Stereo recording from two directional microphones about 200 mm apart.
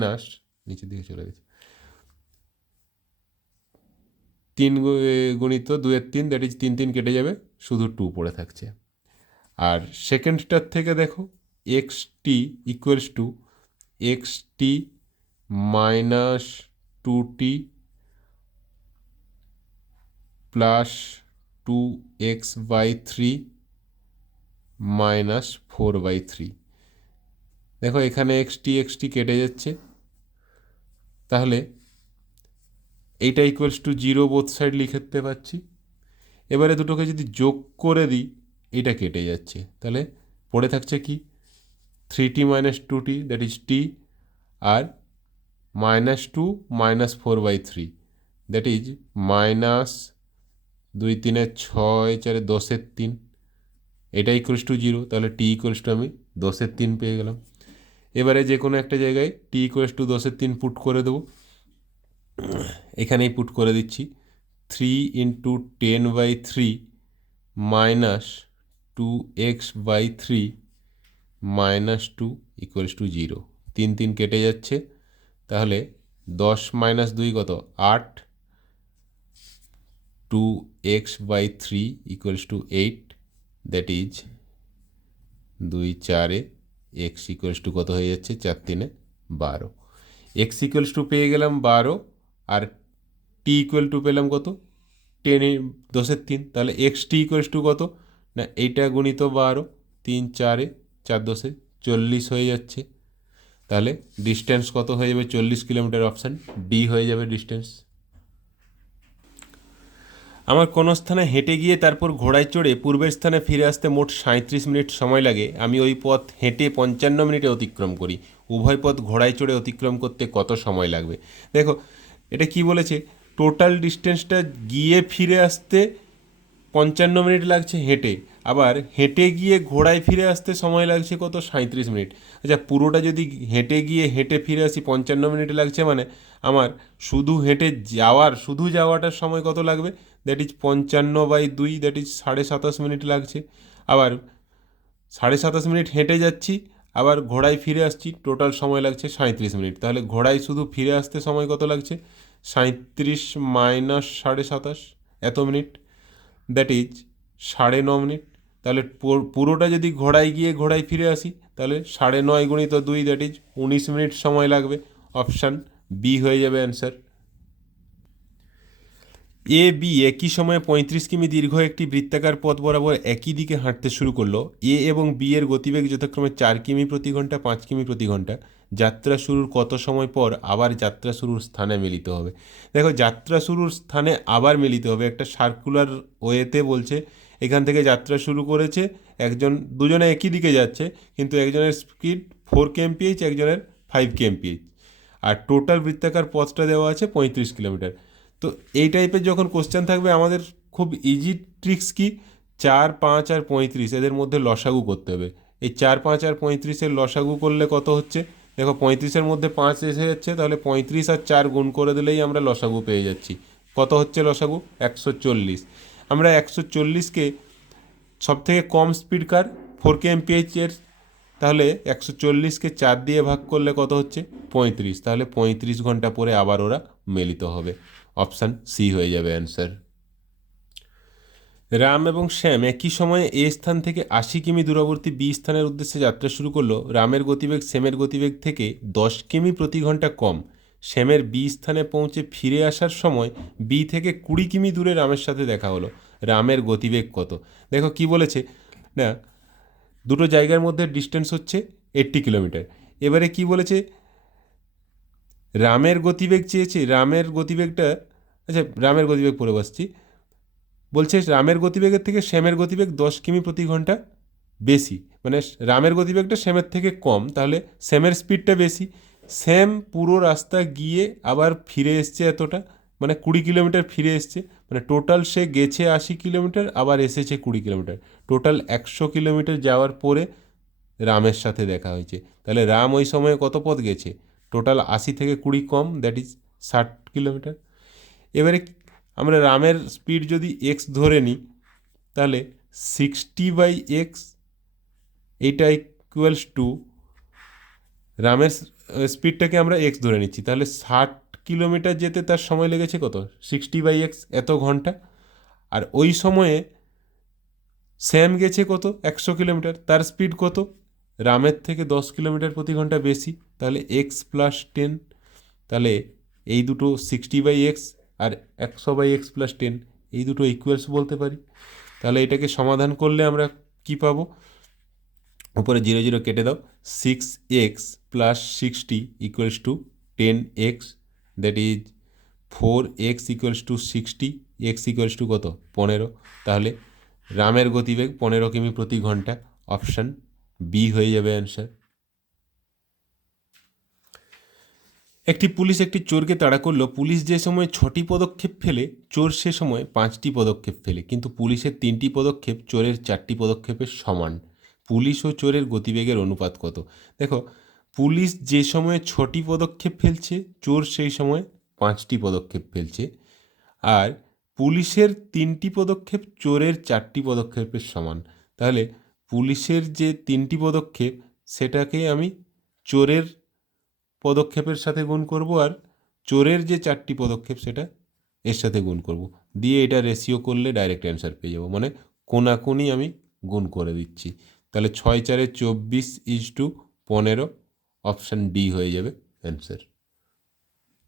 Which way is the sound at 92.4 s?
30° right (ahead or behind).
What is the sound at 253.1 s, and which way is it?
Speech, 35° right (ahead or behind).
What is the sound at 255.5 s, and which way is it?
Speech, 35° right (ahead or behind).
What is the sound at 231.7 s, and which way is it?
Speech, 30° right (ahead or behind).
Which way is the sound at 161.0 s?
30° right (ahead or behind).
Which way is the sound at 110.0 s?
20° right (ahead or behind).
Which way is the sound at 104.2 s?
30° right (ahead or behind).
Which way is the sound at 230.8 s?
5° right (ahead or behind).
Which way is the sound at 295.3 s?
35° right (ahead or behind).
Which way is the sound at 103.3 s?
30° right (ahead or behind).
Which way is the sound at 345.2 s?
30° right (ahead or behind).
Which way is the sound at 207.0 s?
35° right (ahead or behind).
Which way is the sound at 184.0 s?
30° right (ahead or behind).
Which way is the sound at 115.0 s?
35° right (ahead or behind).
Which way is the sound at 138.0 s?
30° right (ahead or behind).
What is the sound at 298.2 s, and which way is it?
Speech, 35° right (ahead or behind).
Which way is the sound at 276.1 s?
30° right (ahead or behind).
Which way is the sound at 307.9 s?
35° right (ahead or behind).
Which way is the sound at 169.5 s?
35° right (ahead or behind).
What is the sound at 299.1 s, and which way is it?
Speech, 35° right (ahead or behind).